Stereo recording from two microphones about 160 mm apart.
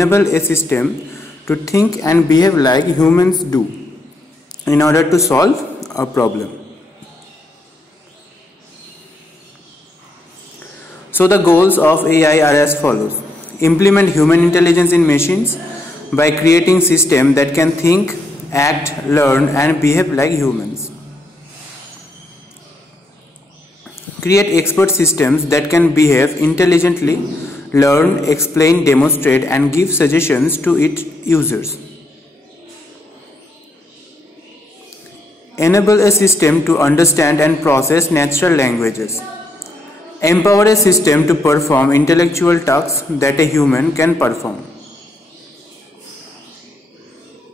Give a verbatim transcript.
enable a system to think and behave like humans do in order to solve a problem. So the goals of A I are as follows. Implement human intelligence in machines by creating systems that can think, act, learn and behave like humans. Create expert systems that can behave intelligently, learn, explain, demonstrate and give suggestions to its users. Enable a system to understand and process natural languages. Empower a system to perform intellectual tasks that a human can perform.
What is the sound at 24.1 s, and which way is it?
A man's voice, 20° left (ahead or behind).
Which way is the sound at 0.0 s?
15° left (ahead or behind).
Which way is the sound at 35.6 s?
20° left (ahead or behind).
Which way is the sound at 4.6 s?
20° left (ahead or behind).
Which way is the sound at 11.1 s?
15° left (ahead or behind).